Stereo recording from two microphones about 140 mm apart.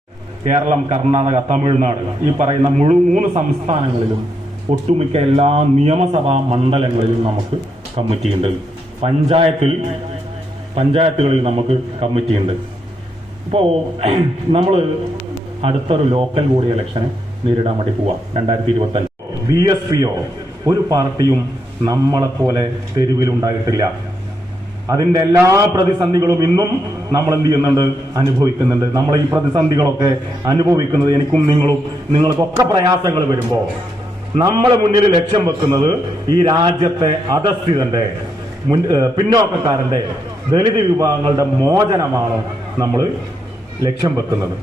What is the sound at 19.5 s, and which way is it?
A man's voice, 25° right (ahead or behind).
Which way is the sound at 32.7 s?
30° right (ahead or behind).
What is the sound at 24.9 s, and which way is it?
A man's voice, 20° right (ahead or behind).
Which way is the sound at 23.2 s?
25° right (ahead or behind).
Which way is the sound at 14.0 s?
45° right (ahead or behind).